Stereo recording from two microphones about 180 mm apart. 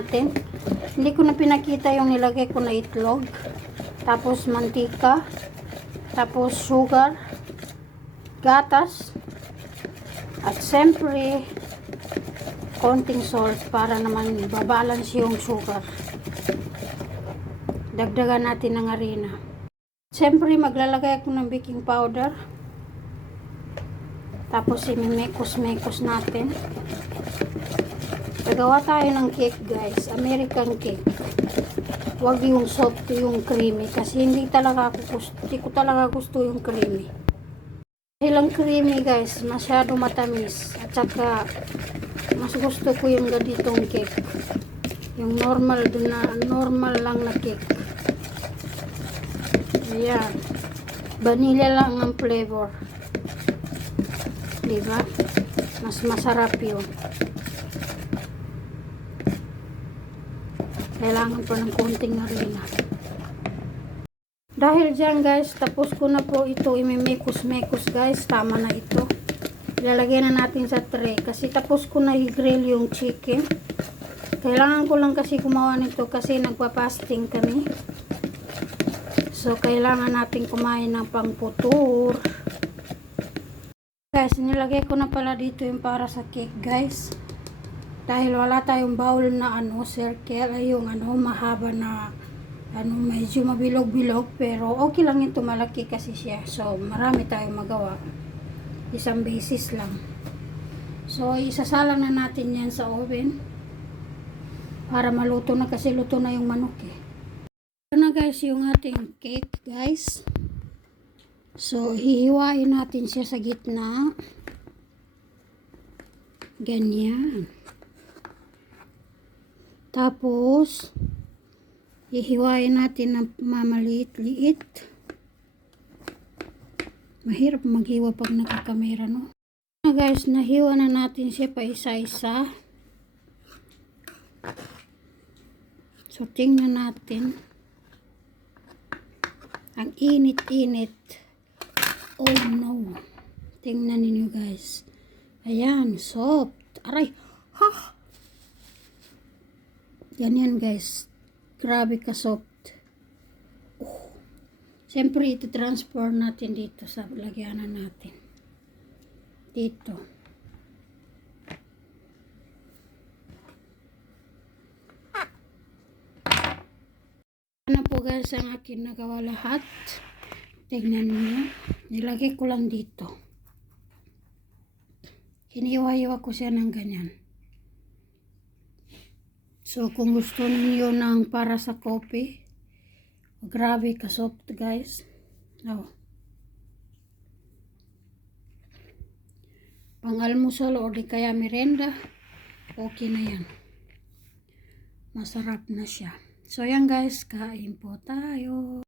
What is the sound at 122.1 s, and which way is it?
Speech, 30° right (ahead or behind).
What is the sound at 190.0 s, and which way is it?
A woman's voice, 25° right (ahead or behind).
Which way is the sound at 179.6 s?
10° right (ahead or behind).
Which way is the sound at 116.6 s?
30° right (ahead or behind).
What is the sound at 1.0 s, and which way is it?
A woman's voice, centre (ahead or behind).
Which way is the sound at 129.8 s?
30° right (ahead or behind).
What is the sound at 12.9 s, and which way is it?
A woman's voice, 5° right (ahead or behind).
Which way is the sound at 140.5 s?
40° right (ahead or behind).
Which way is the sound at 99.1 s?
15° right (ahead or behind).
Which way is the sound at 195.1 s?
20° right (ahead or behind).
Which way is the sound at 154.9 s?
30° right (ahead or behind).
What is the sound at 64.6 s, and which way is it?
Speech, 10° right (ahead or behind).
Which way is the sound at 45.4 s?
5° right (ahead or behind).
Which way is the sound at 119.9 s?
20° right (ahead or behind).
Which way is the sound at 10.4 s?
5° right (ahead or behind).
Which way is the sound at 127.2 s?
50° right (ahead or behind).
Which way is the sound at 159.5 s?
20° right (ahead or behind).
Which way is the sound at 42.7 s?
5° right (ahead or behind).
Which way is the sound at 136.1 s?
40° right (ahead or behind).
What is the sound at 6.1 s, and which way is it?
A woman's voice, centre (ahead or behind).